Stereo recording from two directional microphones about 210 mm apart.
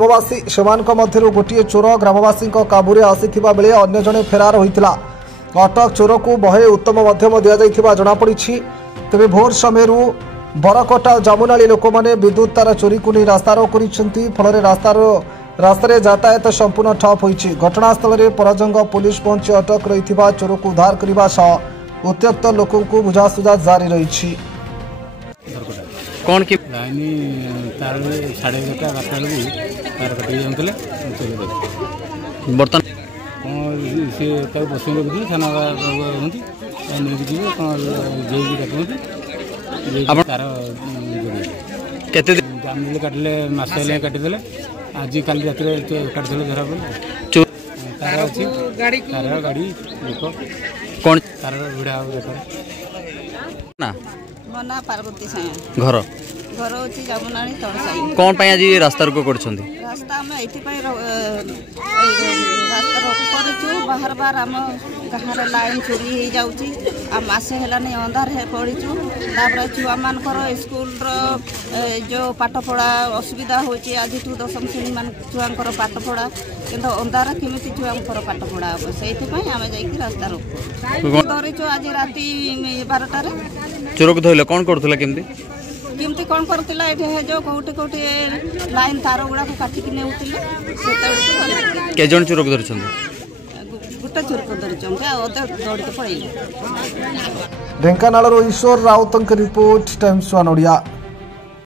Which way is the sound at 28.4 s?
25° right (ahead or behind).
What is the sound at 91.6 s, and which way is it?
A man's voice, 5° left (ahead or behind).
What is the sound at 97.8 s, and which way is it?
A man's voice, centre (ahead or behind).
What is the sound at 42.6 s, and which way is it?
A man's voice, 25° right (ahead or behind).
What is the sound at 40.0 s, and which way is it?
Speech, 5° left (ahead or behind).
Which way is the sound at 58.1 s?
Centre (ahead or behind).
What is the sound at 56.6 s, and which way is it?
A man's voice, 25° right (ahead or behind).